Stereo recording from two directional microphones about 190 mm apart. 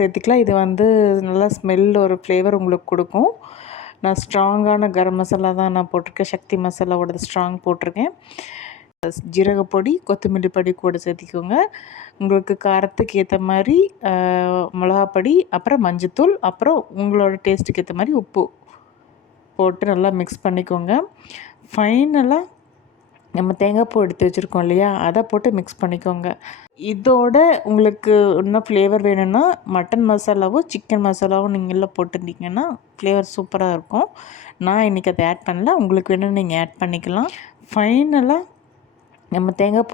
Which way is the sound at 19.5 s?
35° left (ahead or behind).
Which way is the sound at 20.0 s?
40° left (ahead or behind).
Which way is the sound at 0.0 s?
35° left (ahead or behind).